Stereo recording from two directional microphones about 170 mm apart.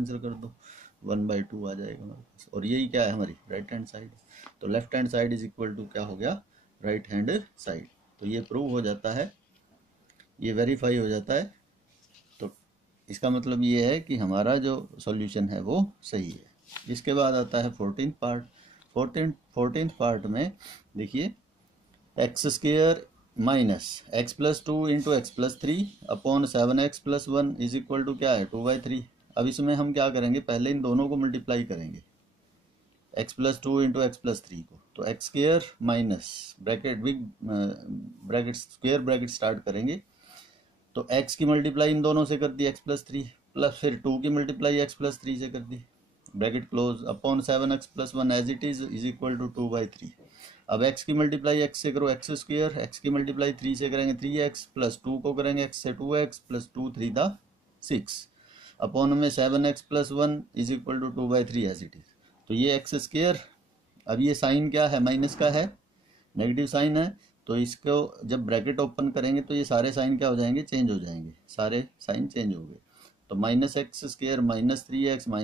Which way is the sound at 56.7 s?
30° right (ahead or behind).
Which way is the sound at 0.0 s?
45° right (ahead or behind).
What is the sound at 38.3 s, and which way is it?
Speech, 30° right (ahead or behind).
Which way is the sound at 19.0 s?
30° right (ahead or behind).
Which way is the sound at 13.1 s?
35° right (ahead or behind).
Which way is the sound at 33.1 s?
30° right (ahead or behind).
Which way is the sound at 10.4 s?
45° right (ahead or behind).